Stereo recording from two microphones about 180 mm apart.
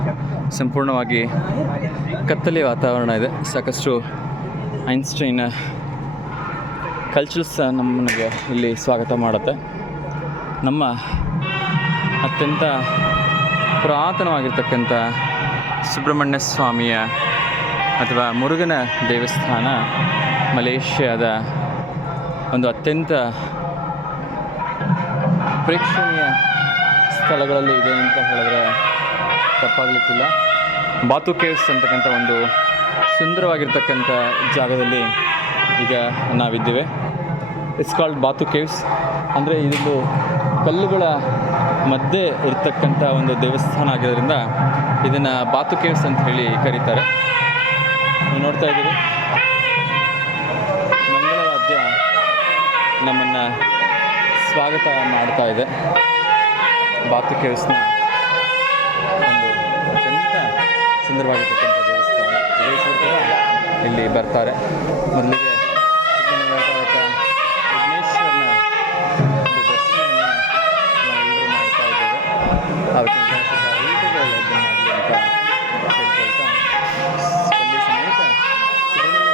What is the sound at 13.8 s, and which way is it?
Speech, 30° left (ahead or behind).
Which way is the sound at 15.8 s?
10° left (ahead or behind).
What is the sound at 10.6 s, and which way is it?
Speech, 45° left (ahead or behind).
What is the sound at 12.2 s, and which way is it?
Speech, 35° left (ahead or behind).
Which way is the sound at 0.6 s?
20° left (ahead or behind).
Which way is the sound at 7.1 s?
30° left (ahead or behind).